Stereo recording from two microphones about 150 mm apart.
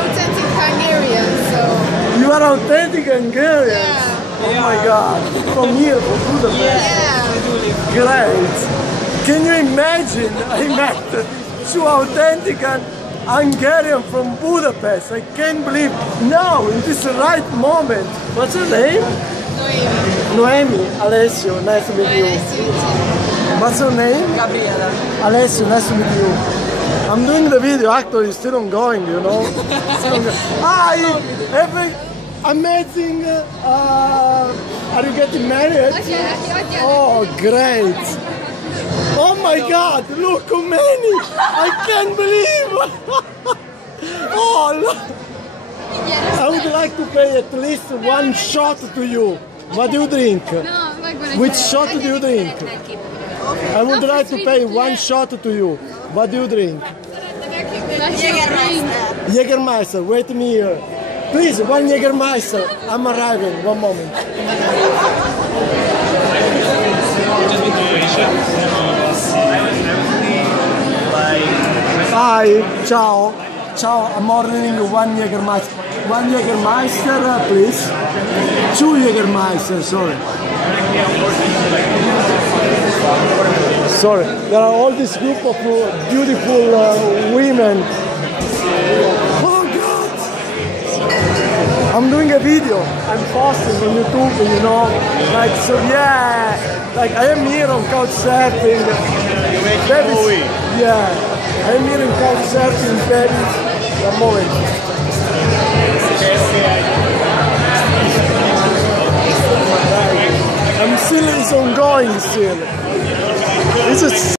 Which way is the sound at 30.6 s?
20° left (ahead or behind).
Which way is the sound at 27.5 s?
Centre (ahead or behind).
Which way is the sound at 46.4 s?
55° left (ahead or behind).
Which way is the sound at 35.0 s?
70° left (ahead or behind).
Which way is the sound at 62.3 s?
40° left (ahead or behind).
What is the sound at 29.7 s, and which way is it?
Speech, 40° left (ahead or behind).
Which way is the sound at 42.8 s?
50° left (ahead or behind).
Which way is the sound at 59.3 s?
65° left (ahead or behind).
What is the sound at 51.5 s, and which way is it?
A man's voice, 70° left (ahead or behind).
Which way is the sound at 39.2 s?
60° left (ahead or behind).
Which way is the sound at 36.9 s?
75° left (ahead or behind).